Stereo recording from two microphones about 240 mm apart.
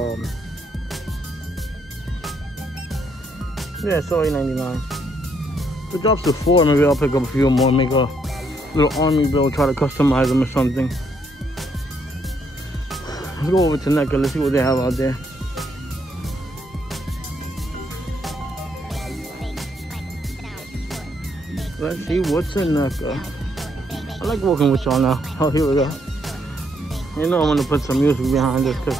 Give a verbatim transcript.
Um, yeah, sorry, ninety-nine. If it drops to four, maybe I'll pick up a few more, make a little army build, try to customize them or something. Let's go over to N E C A, let's see what they have out there. Let's see what's in N E C A. I like working with y'all now. Oh, here we go. You know I'm gonna put some music behind this, cause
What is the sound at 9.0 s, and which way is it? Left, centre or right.
Speech, centre.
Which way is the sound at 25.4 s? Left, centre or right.
Centre.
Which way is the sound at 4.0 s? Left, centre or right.
Centre.